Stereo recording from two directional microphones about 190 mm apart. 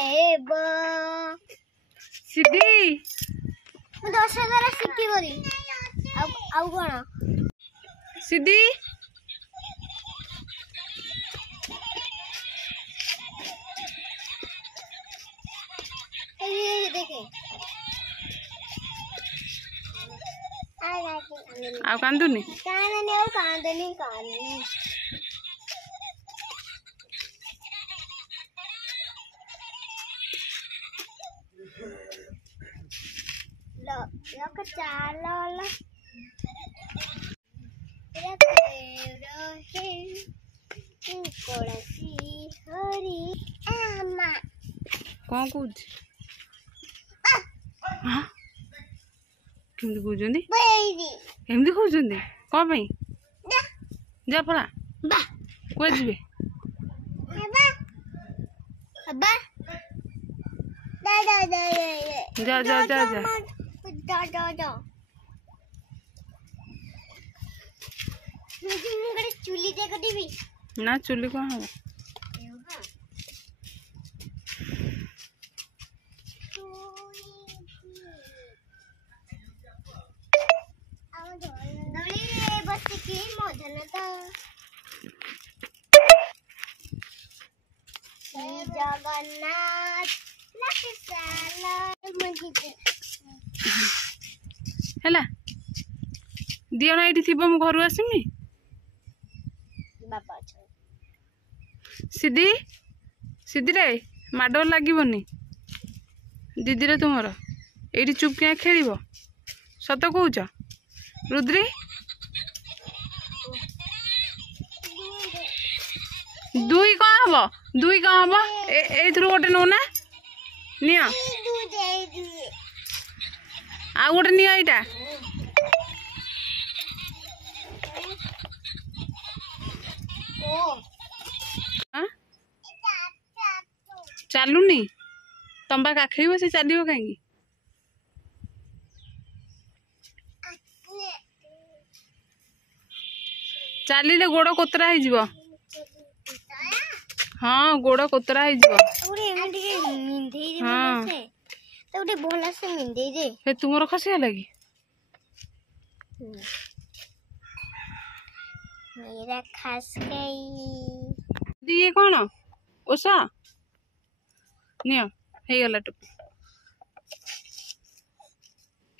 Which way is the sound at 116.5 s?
20° left (ahead or behind).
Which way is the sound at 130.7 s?
25° left (ahead or behind).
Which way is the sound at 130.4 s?
45° left (ahead or behind).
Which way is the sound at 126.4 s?
30° left (ahead or behind).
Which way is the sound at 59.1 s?
60° left (ahead or behind).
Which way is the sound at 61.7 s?
5° left (ahead or behind).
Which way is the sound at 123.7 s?
20° left (ahead or behind).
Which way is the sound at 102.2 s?
15° left (ahead or behind).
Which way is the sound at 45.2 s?
20° right (ahead or behind).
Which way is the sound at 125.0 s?
25° left (ahead or behind).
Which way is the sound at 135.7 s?
25° left (ahead or behind).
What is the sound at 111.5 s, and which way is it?
Speech, 15° left (ahead or behind).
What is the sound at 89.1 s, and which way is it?
Child singing, 15° right (ahead or behind).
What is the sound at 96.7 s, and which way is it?
Speech, 5° left (ahead or behind).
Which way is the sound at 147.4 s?
20° left (ahead or behind).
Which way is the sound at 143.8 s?
15° left (ahead or behind).